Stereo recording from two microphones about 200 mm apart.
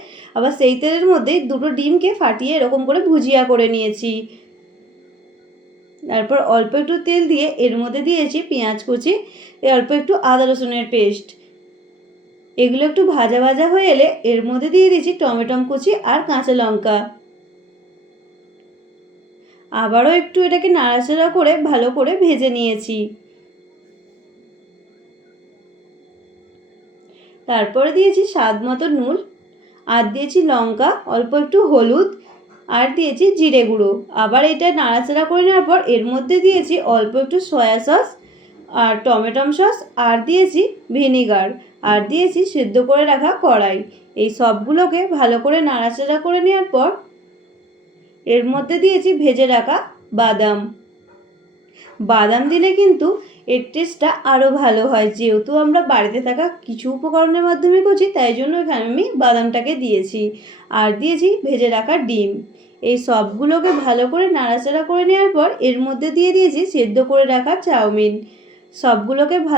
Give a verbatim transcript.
আবার সেই তেলের মধ্যে দুটো ডিমকে ফাটিয়ে এরকম করে ভুজিয়া করে নিয়েছি। তারপর অল্প একটু তেল দিয়ে এর মধ্যে দিয়েছি পেঁয়াজ কুচি, অল্প একটু আদা রসুনের পেস্ট। এগুলো একটু ভাজা ভাজা হয়ে এলে এর মধ্যে দিয়ে দিয়েছি টমেটো কুচি আর কাঁচা লঙ্কা। আবারও একটু এটাকে নাড়াচাড়া করে ভালো করে ভেজে নিয়েছি। তারপরে দিয়েছি স্বাদ মতো নুন, আর দিয়েছি লঙ্কা, অল্প একটু হলুদ, আর দিয়েছি জিরে গুঁড়ো। আবার এটা নাড়াচাড়া করে নেওয়ার পর এর মধ্যে দিয়েছি অল্প একটু সয়া সস আর টমেটো সস, আর দিয়েছি ভিনিগার, আর দিয়েছি সিদ্ধ করে রাখা কড়াই। এই সবগুলোকে ভালো করে নাড়াচাড়া করে নেওয়ার পর এর মধ্যে দিয়েছি ভেজে রাখা বাদাম। বাদাম দিলে কিন্তু এর টেস্টটা আরও ভালো হয়। যেহেতু আমরা বাড়িতে থাকা কিছু উপকরণের মাধ্যমে করছি, তাই জন্য এখানে আমি বাদামটাকে দিয়েছি, আর দিয়েছি ভেজে রাখা ডিম। এই সবগুলোকে ভালো করে নাড়াচাড়া করে নেওয়ার পর এর মধ্যে দিয়ে দিয়েছি সেদ্ধ করে রাখা চাউমিন। সবগুলোকে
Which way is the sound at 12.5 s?
25° right (ahead or behind).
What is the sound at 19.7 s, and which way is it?
Speech, 25° right (ahead or behind).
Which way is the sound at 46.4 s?
30° right (ahead or behind).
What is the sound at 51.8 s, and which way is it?
A woman's voice, 25° right (ahead or behind).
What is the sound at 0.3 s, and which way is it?
Speech, 25° right (ahead or behind).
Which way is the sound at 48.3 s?
30° right (ahead or behind).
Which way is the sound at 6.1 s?
25° right (ahead or behind).